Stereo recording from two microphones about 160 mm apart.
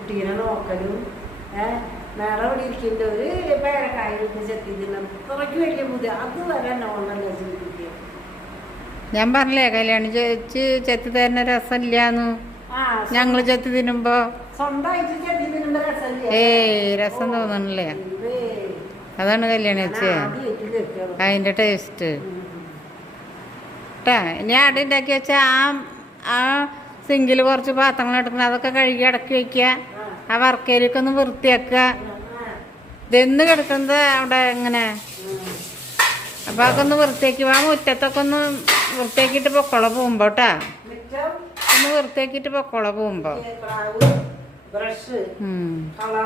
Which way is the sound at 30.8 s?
15° left (ahead or behind).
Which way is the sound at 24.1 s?
10° left (ahead or behind).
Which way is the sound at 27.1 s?
5° left (ahead or behind).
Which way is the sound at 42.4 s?
15° left (ahead or behind).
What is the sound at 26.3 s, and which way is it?
Sizzle, 10° left (ahead or behind).